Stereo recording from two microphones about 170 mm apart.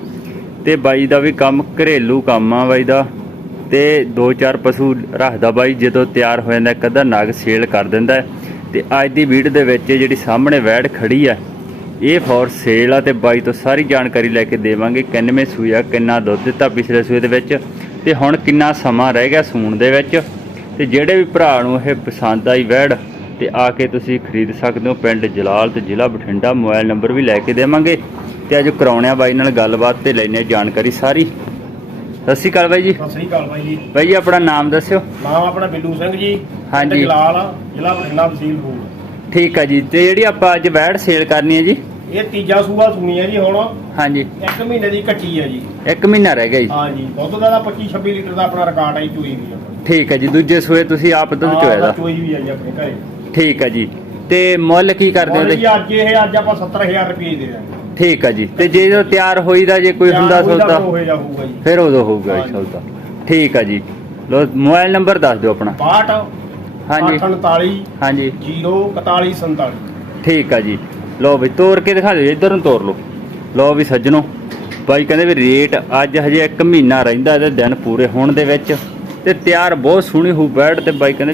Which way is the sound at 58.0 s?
20° right (ahead or behind).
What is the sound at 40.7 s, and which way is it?
A man's voice, 15° right (ahead or behind).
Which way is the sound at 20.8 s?
5° right (ahead or behind).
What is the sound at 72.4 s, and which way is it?
Speech, 5° right (ahead or behind).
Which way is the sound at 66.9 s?
20° right (ahead or behind).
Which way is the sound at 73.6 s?
15° right (ahead or behind).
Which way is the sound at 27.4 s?
15° right (ahead or behind).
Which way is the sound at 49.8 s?
20° right (ahead or behind).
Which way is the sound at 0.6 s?
10° right (ahead or behind).